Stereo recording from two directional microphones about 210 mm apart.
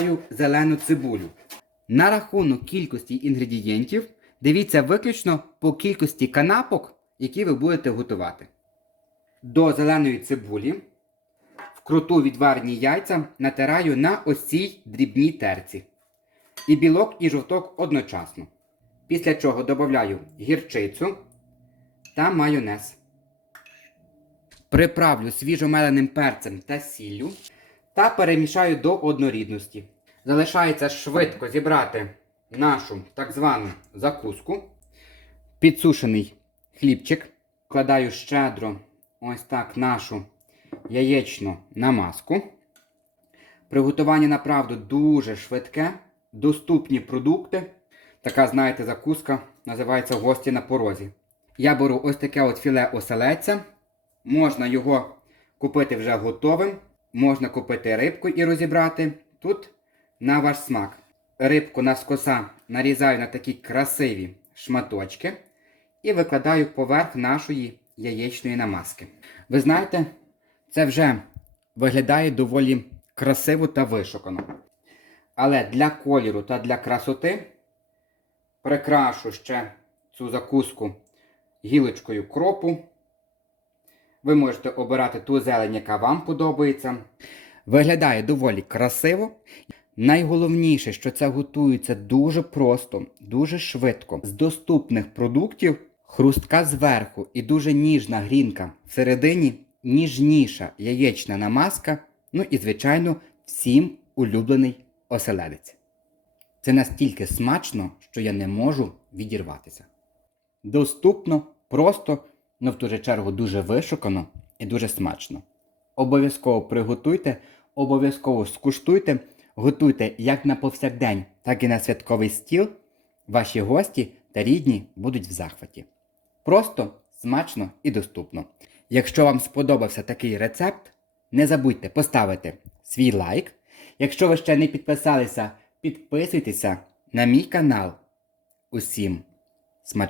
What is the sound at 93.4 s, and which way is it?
Speech, 40° left (ahead or behind).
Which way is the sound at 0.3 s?
50° left (ahead or behind).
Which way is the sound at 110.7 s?
35° left (ahead or behind).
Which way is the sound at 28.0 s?
35° left (ahead or behind).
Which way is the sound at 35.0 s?
45° left (ahead or behind).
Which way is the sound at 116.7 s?
30° left (ahead or behind).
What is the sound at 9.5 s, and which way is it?
Speech, 45° left (ahead or behind).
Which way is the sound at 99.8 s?
35° left (ahead or behind).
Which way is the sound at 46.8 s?
40° left (ahead or behind).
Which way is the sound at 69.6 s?
40° left (ahead or behind).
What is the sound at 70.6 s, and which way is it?
Speech, 45° left (ahead or behind).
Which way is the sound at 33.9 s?
40° left (ahead or behind).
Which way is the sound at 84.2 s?
35° left (ahead or behind).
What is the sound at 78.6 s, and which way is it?
Speech, 35° left (ahead or behind).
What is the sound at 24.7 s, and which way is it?
Speech, 45° left (ahead or behind).